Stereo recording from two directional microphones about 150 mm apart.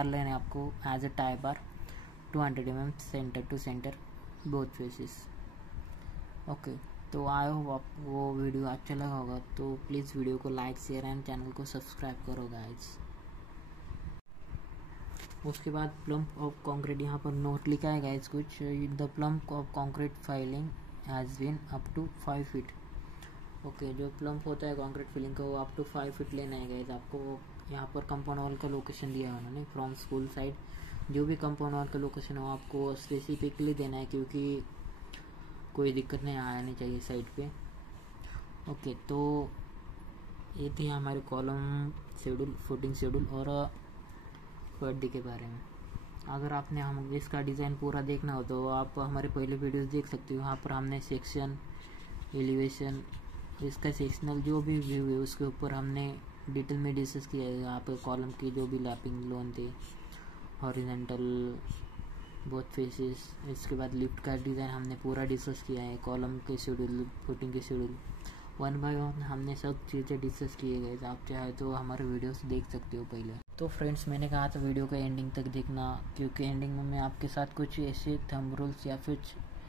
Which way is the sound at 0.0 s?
30° right (ahead or behind).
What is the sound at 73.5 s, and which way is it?
Speech, 45° right (ahead or behind).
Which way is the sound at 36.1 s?
35° right (ahead or behind).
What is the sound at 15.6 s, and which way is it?
Speech, 35° right (ahead or behind).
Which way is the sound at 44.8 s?
30° right (ahead or behind).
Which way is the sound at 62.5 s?
30° right (ahead or behind).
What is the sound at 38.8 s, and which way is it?
Speech, 30° right (ahead or behind).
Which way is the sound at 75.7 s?
40° right (ahead or behind).